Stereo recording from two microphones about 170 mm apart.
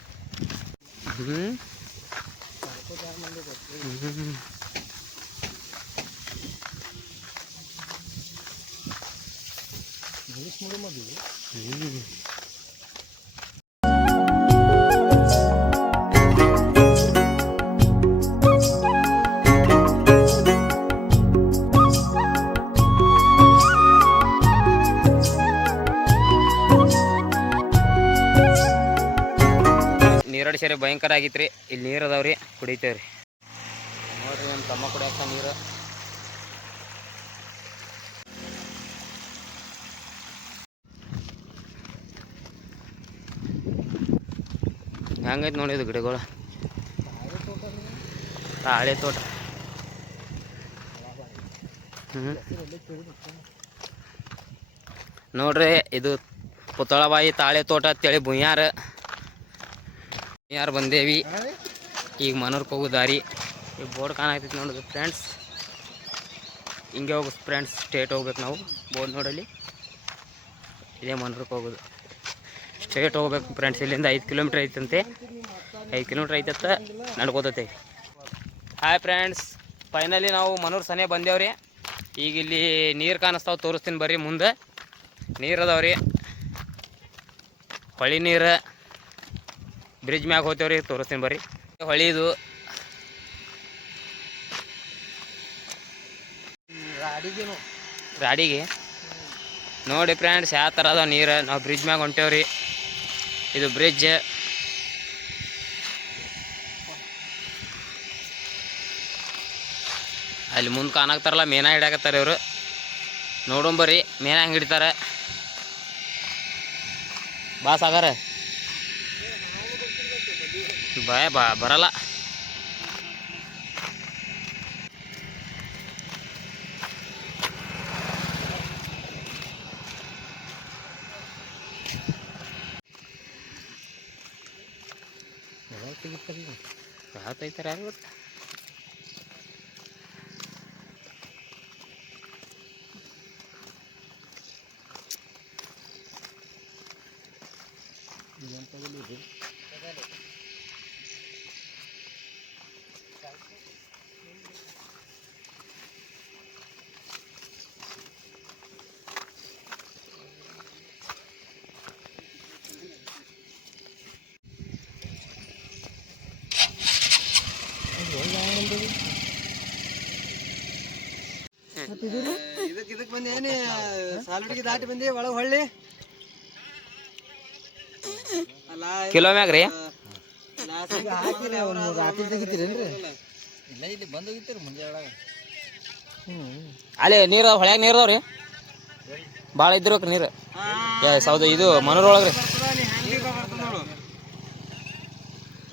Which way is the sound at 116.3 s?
65° right (ahead or behind).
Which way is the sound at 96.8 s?
10° right (ahead or behind).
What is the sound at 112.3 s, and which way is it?
Sheep, 40° right (ahead or behind).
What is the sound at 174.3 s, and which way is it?
Speech, 25° right (ahead or behind).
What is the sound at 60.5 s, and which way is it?
Speech, 5° right (ahead or behind).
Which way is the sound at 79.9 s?
10° left (ahead or behind).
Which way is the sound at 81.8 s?
5° right (ahead or behind).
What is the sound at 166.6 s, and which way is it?
Wood, 55° right (ahead or behind).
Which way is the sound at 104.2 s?
55° right (ahead or behind).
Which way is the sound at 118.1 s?
90° right.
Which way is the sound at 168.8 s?
50° right (ahead or behind).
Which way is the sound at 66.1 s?
Centre (ahead or behind).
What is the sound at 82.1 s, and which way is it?
Speech, 10° left (ahead or behind).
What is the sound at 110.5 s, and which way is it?
A man's voice, centre (ahead or behind).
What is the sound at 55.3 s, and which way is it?
Speech, 10° right (ahead or behind).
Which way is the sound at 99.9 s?
5° right (ahead or behind).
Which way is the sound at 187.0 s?
20° right (ahead or behind).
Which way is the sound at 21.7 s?
Centre (ahead or behind).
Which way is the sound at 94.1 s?
90° right.